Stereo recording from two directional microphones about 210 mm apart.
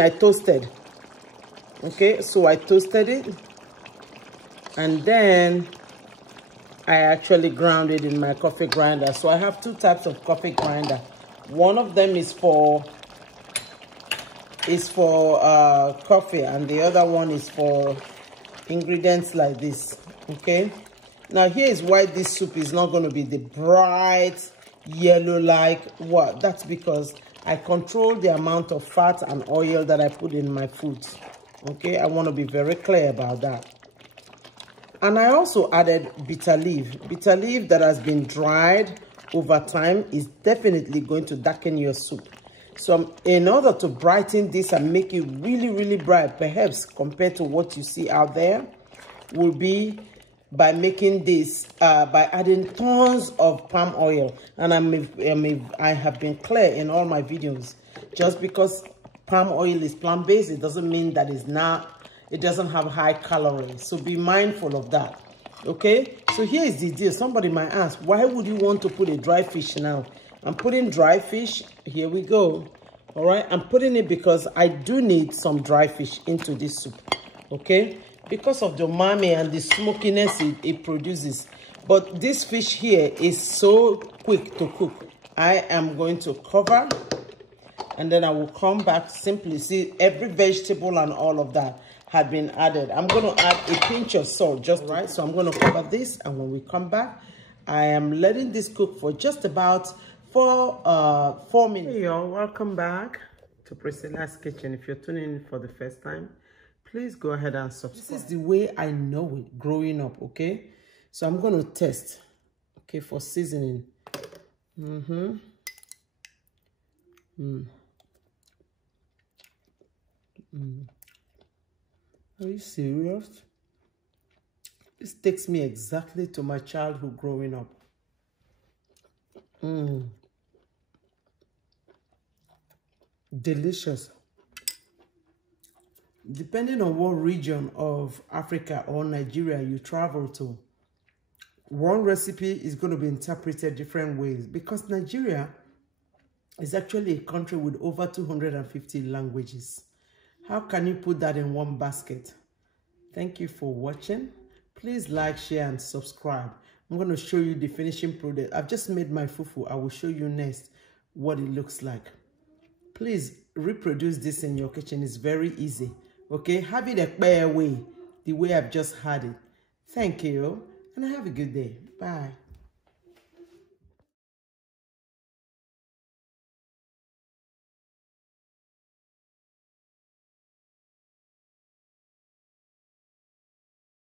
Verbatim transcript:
I toasted. Okay, so I toasted it, and then I actually ground it in my coffee grinder. So I have two types of coffee grinder. One of them is for is for uh, coffee, and the other one is for ingredients like this. Okay, now here is why this soup is not going to be the bright yellow like what. That's because I control the amount of fat and oil that I put in my food. Okay, I want to be very clear about that. And I also added bitter leaf. Bitter leaf that has been dried over time is definitely going to darken your soup. So in order to brighten this and make it really, really bright, perhaps compared to what you see out there, will be by making this, uh, by adding tons of palm oil. And I'm, I'm, I have been clear in all my videos, just because palm oil is plant-based, it doesn't mean that it's not, it doesn't have high calories. So be mindful of that. Okay, so here is the deal. Somebody might ask, why would you want to put a dry fish now? I'm putting dry fish, here we go. All right, I'm putting it because I do need some dry fish into this soup. Okay, because of the umami and the smokiness it, it produces. But this fish here is so quick to cook. I am going to cover, and then I will come back. Simply see every vegetable and all of that have been added. I'm going to add a pinch of salt, just right. So I'm going to cover this, and when we come back, I am letting this cook for just about four uh four minutes. Hey y'all, welcome back to Priscilla's Kitchen. If you're tuning in for the first time, please go ahead and subscribe. This is the way I know it growing up. Okay, so I'm going to test, okay, for seasoning. Mm-hmm. Mm. Mm. Are you serious? This takes me exactly to my childhood growing up. Mm. Delicious. Depending on what region of Africa or Nigeria you travel to, one recipe is going to be interpreted different ways, because Nigeria is actually a country with over two hundred fifty languages. How can you put that in one basket? Thank you for watching. Please like, share, and subscribe. I'm going to show you the finishing product. I've just made my fufu. I will show you next what it looks like. Please reproduce this in your kitchen. It's very easy. Okay, have it a clear way, the way I've just had it. Thank you, and have a good day. Bye.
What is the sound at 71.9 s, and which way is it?
Speech, 15° right (ahead or behind).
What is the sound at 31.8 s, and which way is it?
Speech, 30° right (ahead or behind).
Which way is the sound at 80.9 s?
30° right (ahead or behind).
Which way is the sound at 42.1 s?
25° right (ahead or behind).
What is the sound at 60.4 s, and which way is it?
Speech, 15° right (ahead or behind).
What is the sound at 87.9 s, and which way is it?
Speech, 35° right (ahead or behind).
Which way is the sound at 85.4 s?
30° right (ahead or behind).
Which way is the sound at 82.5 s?
15° left (ahead or behind).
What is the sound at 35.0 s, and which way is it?
Speech, 30° right (ahead or behind).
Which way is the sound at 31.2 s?
Centre (ahead or behind).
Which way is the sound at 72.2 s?
30° right (ahead or behind).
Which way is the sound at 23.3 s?
30° right (ahead or behind).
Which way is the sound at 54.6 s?
25° right (ahead or behind).